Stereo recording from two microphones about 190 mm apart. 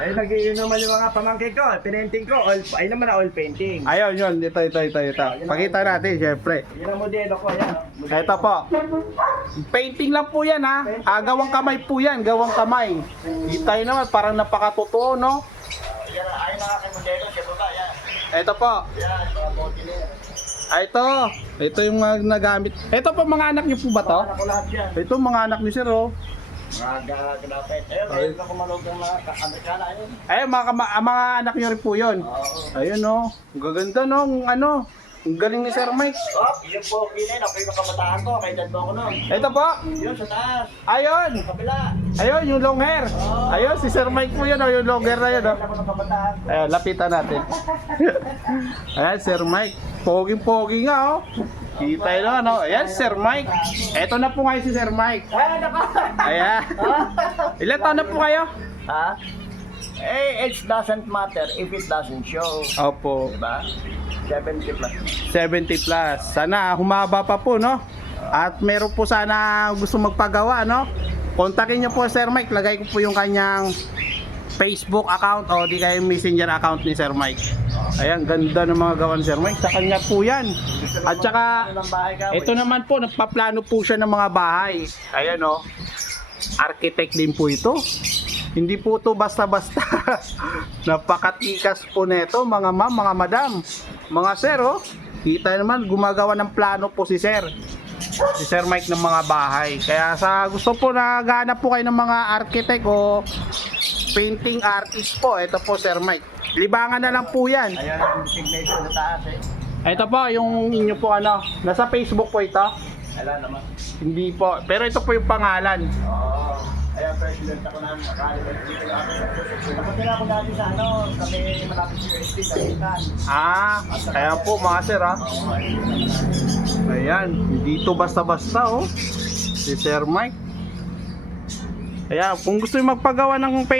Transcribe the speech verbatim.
Ay, nag-iyon naman yung mga pamangkin ko. Pinenting ko. Oil, ay naman na oil painting. Ayun yun. Ito, ito, ito, ito. Pakita natin, syempre. Yan ang modelo ko. Yan, oh. Ito po. Painting lang po yan, ha. Ah, gawang kamay po yan. Gawang kamay. Kita yun naman. Parang napakatotoo, no? Yan, ayun ang aking modelo. Yan. Ito po. Yan, mga modelo. Ay, ito. Ito yung mga nagamit. Ito po, mga anak niyo po ba to? Mga anak ko lahat yan. Ito, mga anak niyo, sir, oh. Mga ginapit. Ayun, ayun na kumalog ng mga Amerikana, ayun. Ayun, mga, mga anak nyo rin po yun. Oo. Ayun, oh. Ang gaganda, no? Ano? Ang galing ni Sir Mike. Oh, yun po, Kilin. Ako yung kabataan ko. May dad mo ako nun. Ito po? Yun, sa taas. Ayun. Sa kabila. Ayun, yung long hair. Oh. Ayun, si Sir Mike po yun, oh. Yung long hair na yun, oh. Ayun, lapitan natin. Ayan, Sir Mike. Pogi-pogi nga, oh. Kita yun, ano? Ayan, Sir Mike. Eto na po ngayon si Sir Mike. Ayan. Ilan taon na po kayo? Ha? Eh, it doesn't matter if it doesn't show. Opo. Diba? seventy plus. seventy plus. Sana humaba pa po, no? At meron po sana gusto magpagawa, no? Kontakin niyo po Sir Mike. Lagay ko po yung kanyang Facebook account o di kayo messenger account ni Sir Mike. Ayan, ganda ng mga gawan Sir Mike. Sa kanya po yan. At saka, ito naman po, nagpaplano po siya ng mga bahay. Ayan o. Architect din po ito. Hindi po ito basta-basta. Napakatikas po nito mga ma'am, mga madam. Mga sir o. Kita naman, gumagawa ng plano po si Sir. Si Sir Mike ng mga bahay. Kaya sa gusto po na gahanap po kayo ng mga architect o painting artist po, ito po Sir Mike. Libangan na lang po yan. Ayan ang signature sa taas eh. Ito po yung inyo po ano, nasa Facebook po ito? Wala naman. Hindi po, pero ito po yung pangalan. Oo. Ayan, president ako na makalibay dito na ako. Napunta ako dati sa ano, kami malapit sa U S T, Dahitan. Ah, kaya po mga sir ha. Ayan, dito basta-basta oh. Si Sir Mike. Ayan, kung gusto yung magpagawa ng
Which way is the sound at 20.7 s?
20° left (ahead or behind).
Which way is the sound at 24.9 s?
15° left (ahead or behind).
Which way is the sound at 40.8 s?
20° left (ahead or behind).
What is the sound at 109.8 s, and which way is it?
Speech, 35° left (ahead or behind).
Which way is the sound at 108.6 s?
10° right (ahead or behind).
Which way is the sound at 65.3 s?
10° left (ahead or behind).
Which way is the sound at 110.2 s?
20° left (ahead or behind).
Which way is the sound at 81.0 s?
20° left (ahead or behind).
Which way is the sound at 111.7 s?
5° right (ahead or behind).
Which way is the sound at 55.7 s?
5° left (ahead or behind).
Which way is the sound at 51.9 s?
5° left (ahead or behind).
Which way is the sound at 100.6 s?
10° left (ahead or behind).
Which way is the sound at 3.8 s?
15° left (ahead or behind).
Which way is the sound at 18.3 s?
20° left (ahead or behind).